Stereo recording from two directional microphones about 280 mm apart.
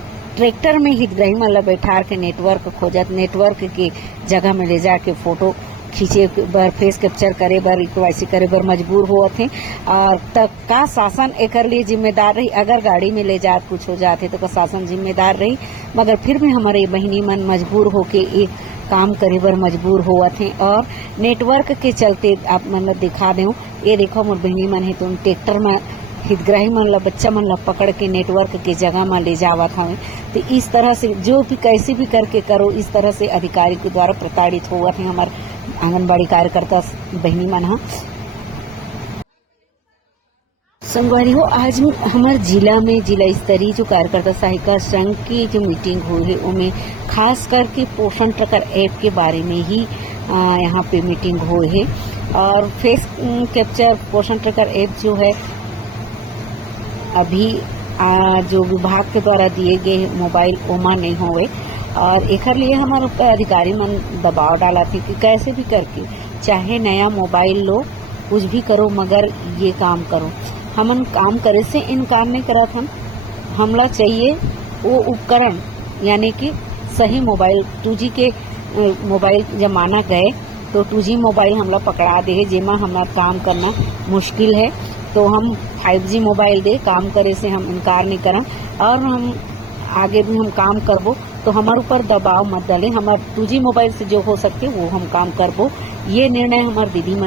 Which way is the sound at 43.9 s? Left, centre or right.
Right.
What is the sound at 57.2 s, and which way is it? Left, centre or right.
Speech, right.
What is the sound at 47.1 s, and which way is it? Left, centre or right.
Speech, right.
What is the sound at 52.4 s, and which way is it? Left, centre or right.
Speech, right.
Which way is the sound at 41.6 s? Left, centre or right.
Right.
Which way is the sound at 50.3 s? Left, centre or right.
Right.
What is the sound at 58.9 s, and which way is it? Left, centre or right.
Speech, right.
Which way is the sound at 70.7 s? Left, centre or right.
Right.